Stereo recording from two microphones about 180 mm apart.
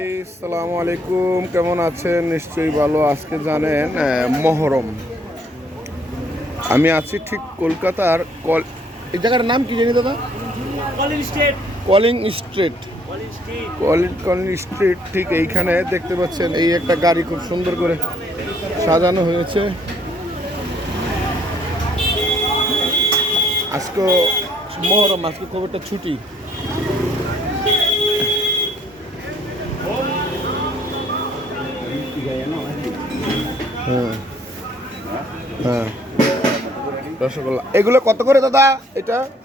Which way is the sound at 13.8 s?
15° right (ahead or behind).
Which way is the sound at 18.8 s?
20° right (ahead or behind).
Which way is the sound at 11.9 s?
30° right (ahead or behind).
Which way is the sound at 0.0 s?
15° right (ahead or behind).